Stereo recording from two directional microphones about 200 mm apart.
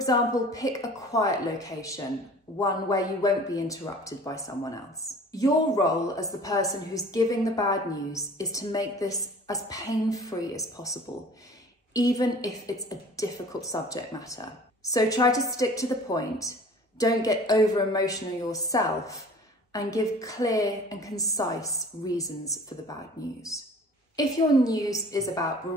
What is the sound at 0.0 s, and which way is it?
A woman's voice, 15° left (ahead or behind).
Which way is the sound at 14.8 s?
15° left (ahead or behind).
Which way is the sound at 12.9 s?
15° left (ahead or behind).